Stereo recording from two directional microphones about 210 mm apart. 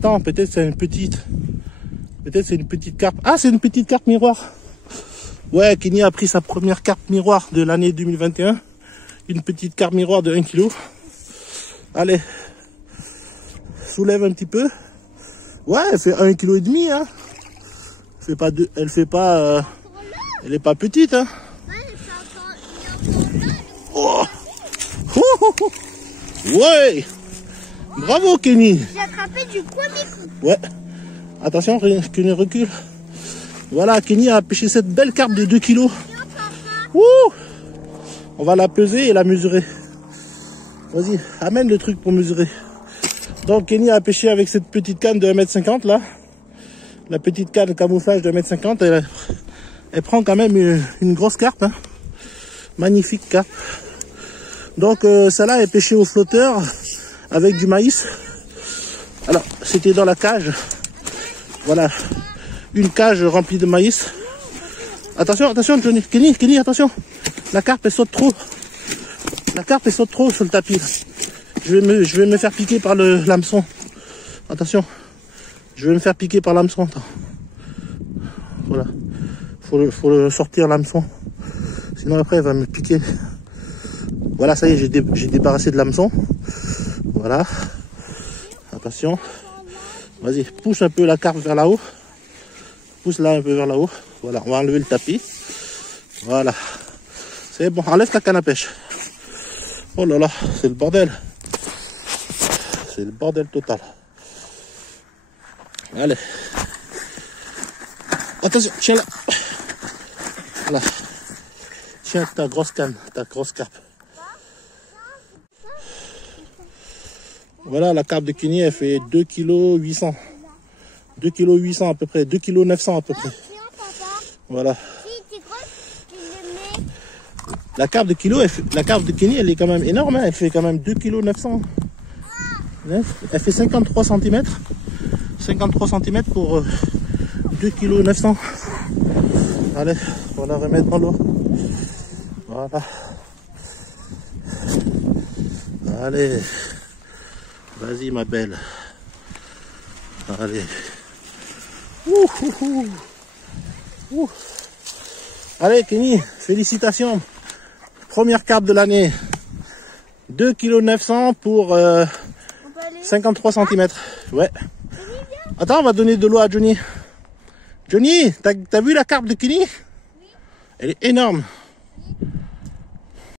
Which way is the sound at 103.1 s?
5° right (ahead or behind).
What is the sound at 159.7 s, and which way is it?
Speech, 10° right (ahead or behind).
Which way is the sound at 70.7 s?
35° right (ahead or behind).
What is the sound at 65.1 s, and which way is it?
Speech, 5° right (ahead or behind).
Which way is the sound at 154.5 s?
15° right (ahead or behind).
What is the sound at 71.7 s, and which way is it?
Speech, 5° right (ahead or behind).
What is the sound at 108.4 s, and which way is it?
Speech, 35° right (ahead or behind).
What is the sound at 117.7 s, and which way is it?
Speech, 5° right (ahead or behind).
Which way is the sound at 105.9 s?
40° right (ahead or behind).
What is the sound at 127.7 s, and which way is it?
Speech, 10° right (ahead or behind).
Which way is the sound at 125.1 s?
5° left (ahead or behind).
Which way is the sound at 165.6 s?
5° right (ahead or behind).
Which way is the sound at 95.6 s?
Centre (ahead or behind).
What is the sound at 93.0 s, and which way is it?
Speech, 5° left (ahead or behind).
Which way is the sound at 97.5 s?
Centre (ahead or behind).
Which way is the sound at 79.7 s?
5° left (ahead or behind).